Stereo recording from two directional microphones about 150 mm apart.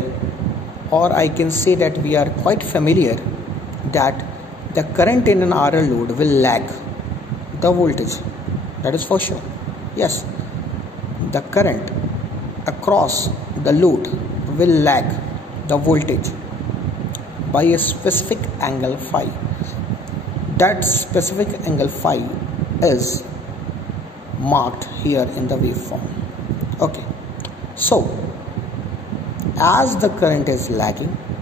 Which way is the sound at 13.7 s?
15° left (ahead or behind).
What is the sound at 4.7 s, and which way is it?
Speech, 15° left (ahead or behind).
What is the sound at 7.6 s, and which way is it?
Speech, 15° left (ahead or behind).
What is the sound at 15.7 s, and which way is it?
Speech, 15° left (ahead or behind).